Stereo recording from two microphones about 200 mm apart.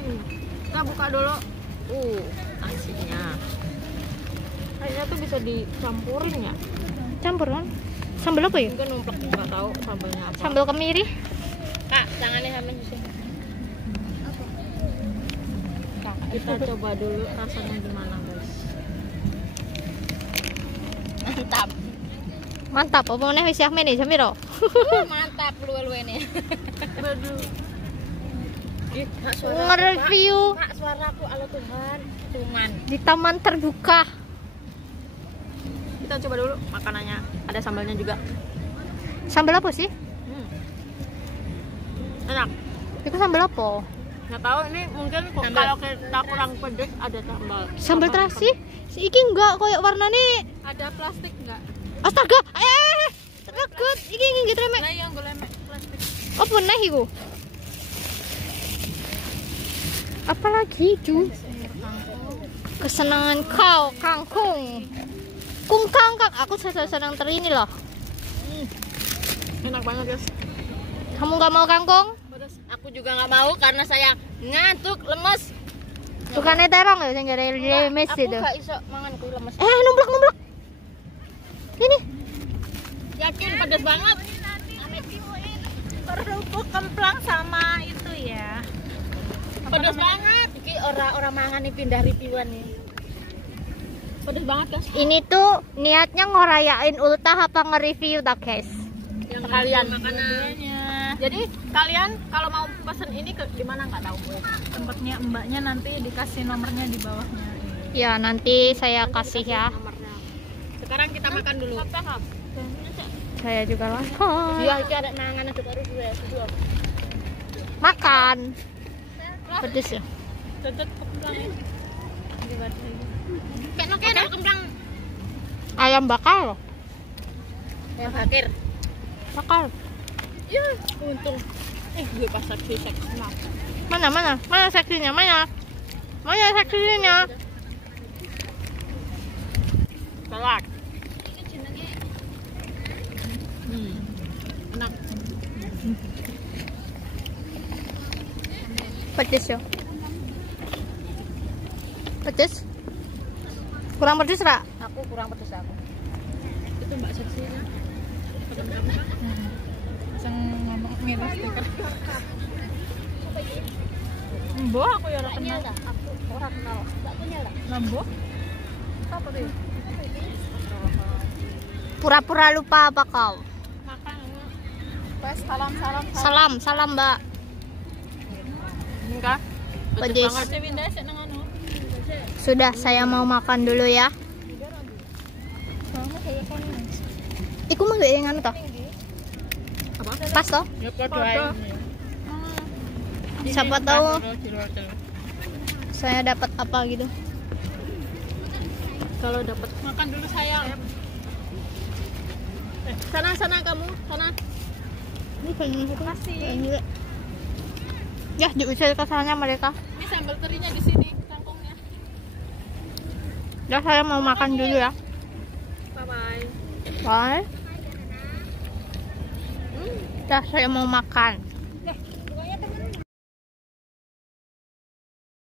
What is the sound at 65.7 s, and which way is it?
Speech, 25° left (ahead or behind).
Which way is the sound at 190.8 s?
60° left (ahead or behind).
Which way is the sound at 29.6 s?
10° left (ahead or behind).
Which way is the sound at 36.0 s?
15° right (ahead or behind).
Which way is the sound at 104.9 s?
10° left (ahead or behind).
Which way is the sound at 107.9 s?
15° left (ahead or behind).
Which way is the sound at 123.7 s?
50° left (ahead or behind).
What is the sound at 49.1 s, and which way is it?
A child's voice, 20° left (ahead or behind).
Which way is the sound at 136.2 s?
10° left (ahead or behind).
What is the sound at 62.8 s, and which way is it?
Speech, 30° left (ahead or behind).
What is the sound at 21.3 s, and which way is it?
Speech, 30° left (ahead or behind).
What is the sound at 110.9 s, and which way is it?
Speech, 40° right (ahead or behind).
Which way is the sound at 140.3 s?
Centre (ahead or behind).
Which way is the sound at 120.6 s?
60° left (ahead or behind).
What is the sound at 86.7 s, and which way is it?
Speech, centre (ahead or behind).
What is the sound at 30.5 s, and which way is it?
Speech, 40° left (ahead or behind).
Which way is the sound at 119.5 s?
25° left (ahead or behind).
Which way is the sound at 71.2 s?
30° left (ahead or behind).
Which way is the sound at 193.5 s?
Centre (ahead or behind).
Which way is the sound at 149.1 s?
15° left (ahead or behind).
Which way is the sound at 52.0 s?
30° left (ahead or behind).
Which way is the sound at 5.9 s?
20° right (ahead or behind).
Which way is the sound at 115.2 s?
55° left (ahead or behind).